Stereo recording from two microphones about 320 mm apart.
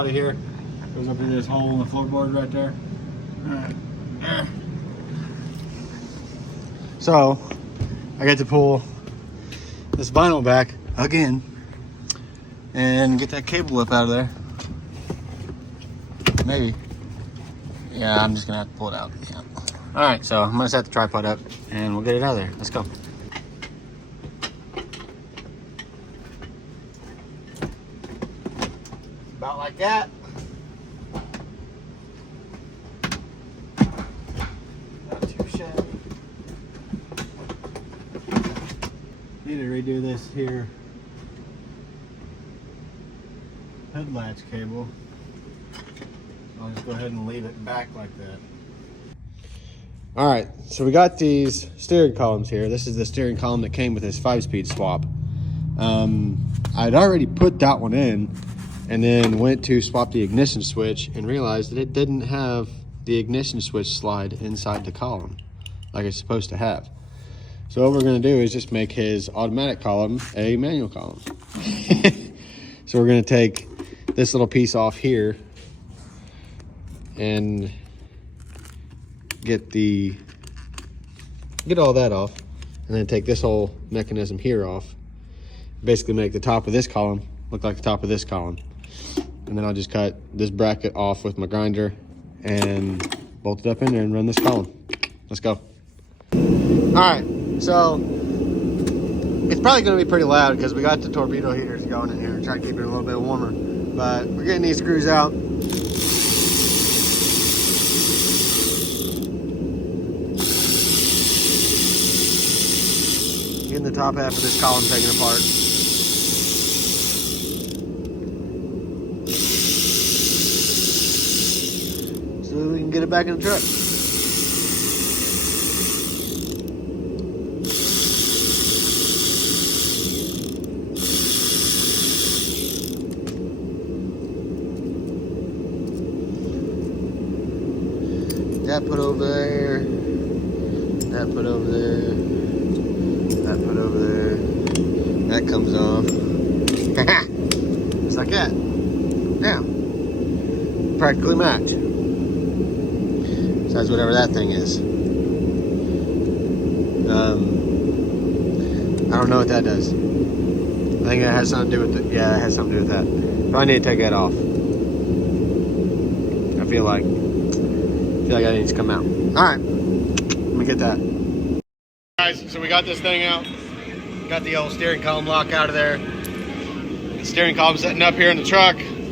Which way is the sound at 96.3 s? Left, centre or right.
Centre.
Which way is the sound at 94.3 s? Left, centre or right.
Centre.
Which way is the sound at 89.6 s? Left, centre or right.
Centre.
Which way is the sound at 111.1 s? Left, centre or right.
Centre.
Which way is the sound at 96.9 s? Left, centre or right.
Centre.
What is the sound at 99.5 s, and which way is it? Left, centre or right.
Speech, centre.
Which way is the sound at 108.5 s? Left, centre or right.
Centre.